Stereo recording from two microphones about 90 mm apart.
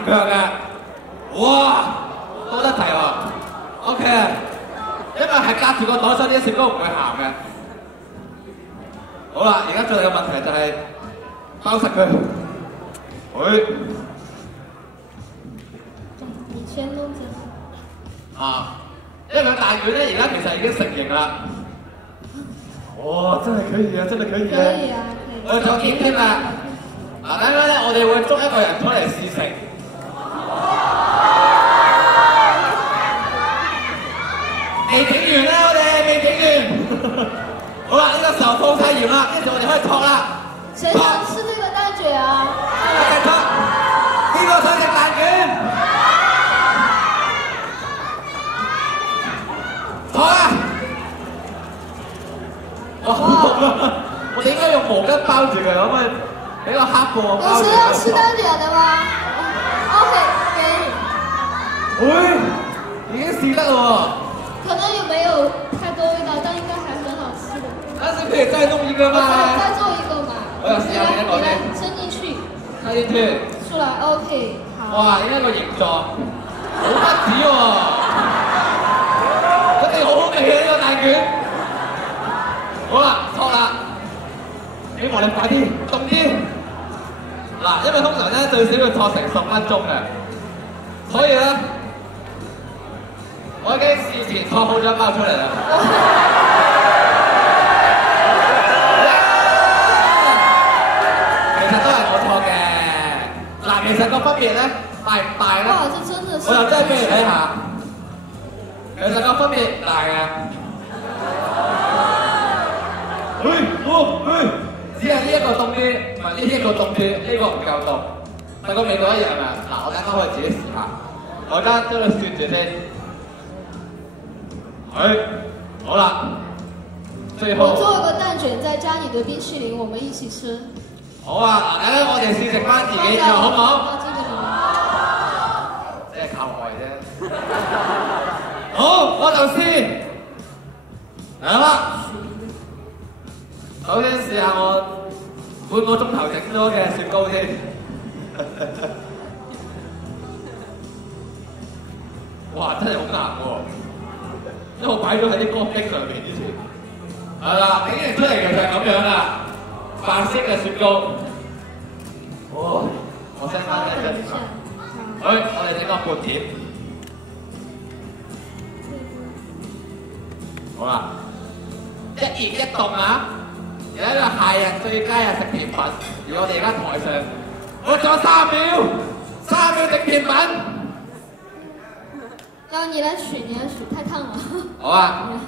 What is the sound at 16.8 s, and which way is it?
A man's voice, 45° right (ahead or behind).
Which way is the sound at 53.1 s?
40° right (ahead or behind).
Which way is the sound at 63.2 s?
40° right (ahead or behind).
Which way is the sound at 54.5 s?
40° right (ahead or behind).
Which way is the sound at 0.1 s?
50° right (ahead or behind).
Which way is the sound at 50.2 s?
35° right (ahead or behind).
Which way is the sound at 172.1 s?
60° right (ahead or behind).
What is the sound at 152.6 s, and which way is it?
A man's voice, 45° right (ahead or behind).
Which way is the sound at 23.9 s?
45° right (ahead or behind).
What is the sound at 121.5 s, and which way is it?
A woman's voice, 40° right (ahead or behind).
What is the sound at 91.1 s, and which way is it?
A man's voice, 40° right (ahead or behind).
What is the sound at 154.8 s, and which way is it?
A man's voice, 50° right (ahead or behind).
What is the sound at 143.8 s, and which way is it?
A man's voice, 50° right (ahead or behind).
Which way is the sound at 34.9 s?
35° right (ahead or behind).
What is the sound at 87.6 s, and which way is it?
A man's voice, 40° right (ahead or behind).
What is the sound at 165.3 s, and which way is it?
A woman's voice, 60° right (ahead or behind).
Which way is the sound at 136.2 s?
50° right (ahead or behind).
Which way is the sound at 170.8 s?
55° right (ahead or behind).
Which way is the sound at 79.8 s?
40° right (ahead or behind).